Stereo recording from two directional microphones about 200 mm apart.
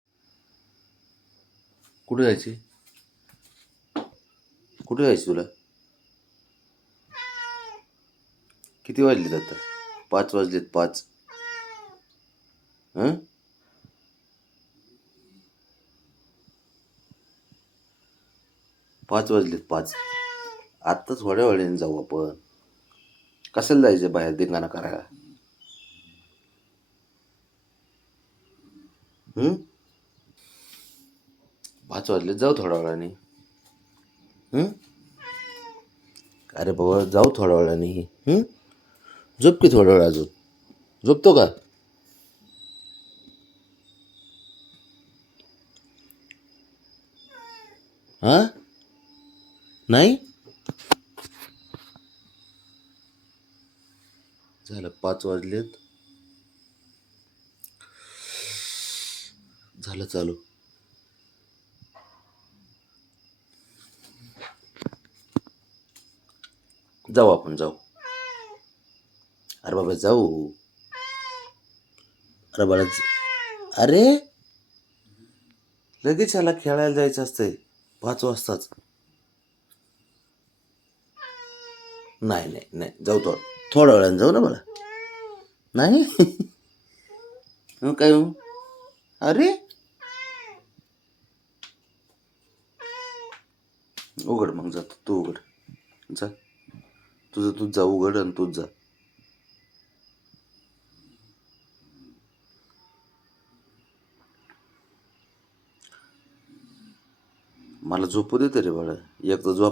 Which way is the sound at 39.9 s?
20° left (ahead or behind).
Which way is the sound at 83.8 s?
30° left (ahead or behind).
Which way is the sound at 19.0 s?
5° left (ahead or behind).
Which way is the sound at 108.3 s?
10° left (ahead or behind).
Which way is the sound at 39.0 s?
40° left (ahead or behind).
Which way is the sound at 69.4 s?
10° left (ahead or behind).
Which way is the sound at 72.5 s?
30° left (ahead or behind).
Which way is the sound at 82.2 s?
10° left (ahead or behind).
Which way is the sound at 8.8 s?
5° left (ahead or behind).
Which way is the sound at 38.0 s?
40° left (ahead or behind).